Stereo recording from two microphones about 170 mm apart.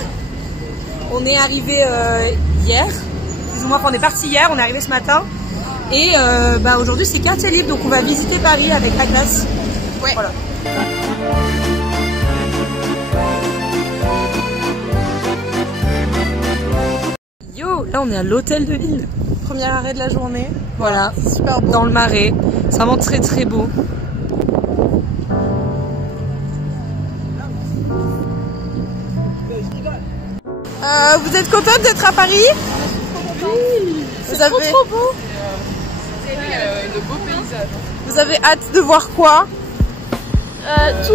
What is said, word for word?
On est arrivé euh, hier, plus ou moins, on est parti hier, on est arrivé ce matin. Et euh, bah, aujourd'hui c'est quartier libre, donc on va visiter Paris avec la classe. Ouais. Voilà. Yo, là on est à l'hôtel de Lille. Premier arrêt de la journée. Voilà, super beau. Dans le Marais. C'est vraiment très très beau. Euh, vous êtes contente d'être à Paris? Oui, c'est trop, trop beau. C'est euh, de beaux paysages. Vous avez hâte de voir quoi? euh, tout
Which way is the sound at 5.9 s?
30° left (ahead or behind).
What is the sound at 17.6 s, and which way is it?
Speech, 10° left (ahead or behind).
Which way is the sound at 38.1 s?
10° left (ahead or behind).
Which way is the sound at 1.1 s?
25° left (ahead or behind).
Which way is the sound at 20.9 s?
25° left (ahead or behind).